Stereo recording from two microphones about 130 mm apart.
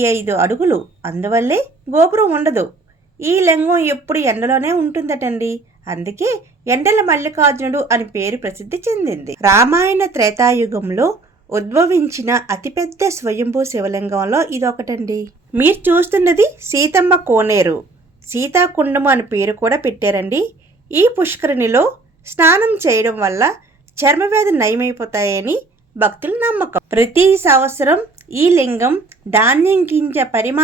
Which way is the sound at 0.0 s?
20° right (ahead or behind).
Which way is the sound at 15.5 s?
15° right (ahead or behind).